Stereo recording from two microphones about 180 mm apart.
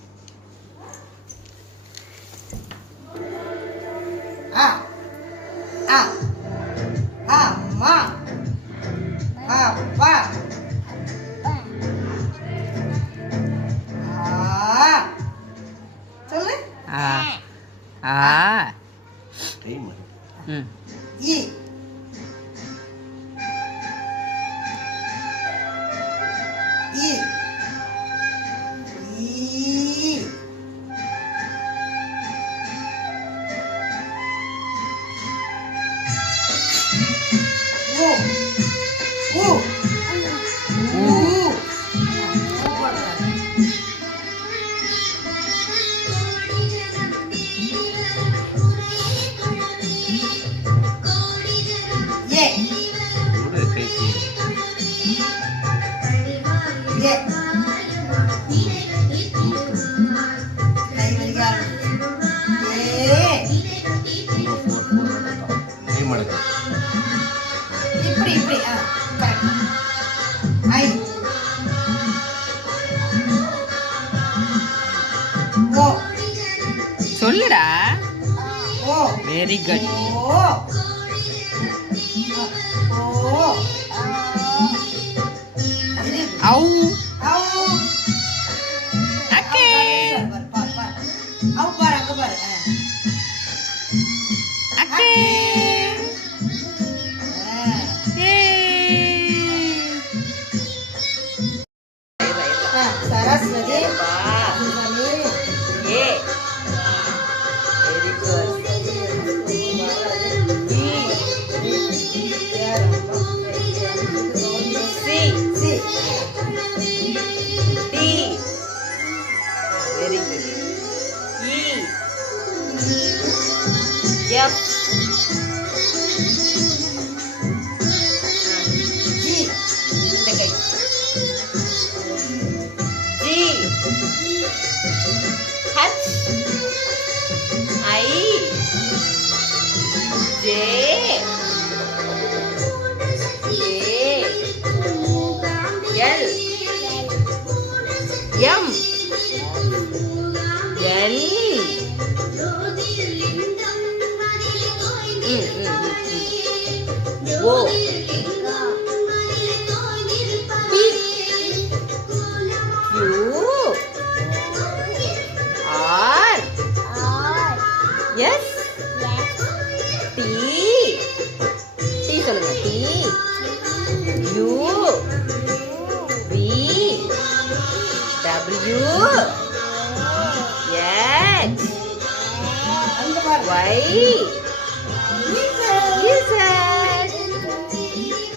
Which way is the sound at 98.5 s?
30° right (ahead or behind).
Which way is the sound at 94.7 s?
25° right (ahead or behind).